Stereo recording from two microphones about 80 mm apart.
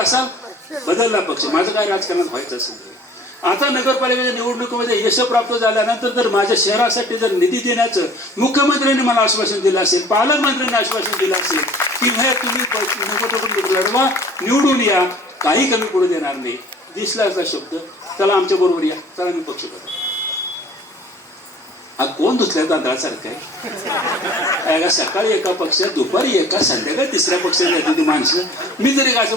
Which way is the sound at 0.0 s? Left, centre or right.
Left.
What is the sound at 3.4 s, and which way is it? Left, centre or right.
A man's voice, left.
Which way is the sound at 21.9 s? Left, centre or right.
Left.